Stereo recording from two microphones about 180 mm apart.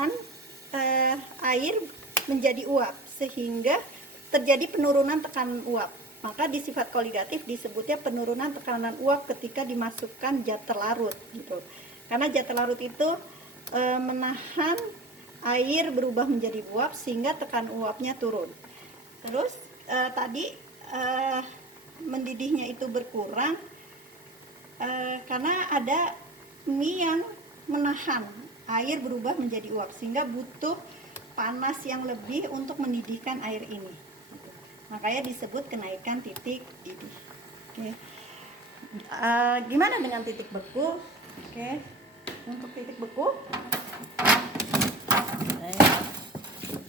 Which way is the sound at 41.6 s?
10° right (ahead or behind).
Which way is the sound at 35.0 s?
45° right (ahead or behind).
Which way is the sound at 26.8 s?
45° right (ahead or behind).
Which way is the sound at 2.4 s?
50° right (ahead or behind).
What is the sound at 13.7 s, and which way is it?
A woman's voice, 50° right (ahead or behind).